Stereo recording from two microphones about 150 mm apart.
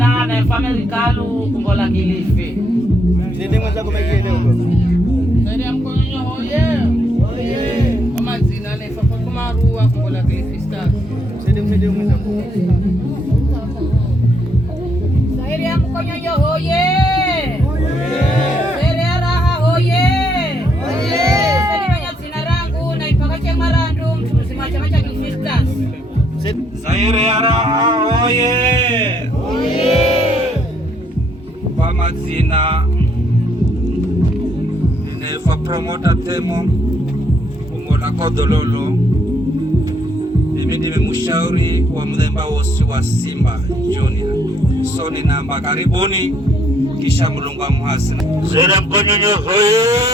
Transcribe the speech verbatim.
Nane family kalu kumbola kilifi. Ndio mwanzo kumekiele huko. Ndio mkonyo hoye. Hoye. Mama zina ne fafa kumarua kumbola kilifi stars. Ndio ndio mwanzo. Sairi ya mkonyo hoye. Hoye. Sere raha hoye. Hoye. Sere manya zina rangu na ipakache marandu mtu mzima chama cha kilifi stars. Sairi ya raha hoye. Kwa mazina nefa promota temo umola kodololo mimi ndime mshauri wa mdhemba wosi wa Simba Junior Soni namba karibuni kisha mulungu wa muhasina Zera mkonyonyo hoye.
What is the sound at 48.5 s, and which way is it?
Music, 40° right (ahead or behind).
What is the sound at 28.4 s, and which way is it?
Music, 30° right (ahead or behind).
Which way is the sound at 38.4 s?
20° right (ahead or behind).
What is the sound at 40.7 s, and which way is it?
Music, 20° right (ahead or behind).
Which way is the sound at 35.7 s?
25° right (ahead or behind).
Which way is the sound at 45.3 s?
40° right (ahead or behind).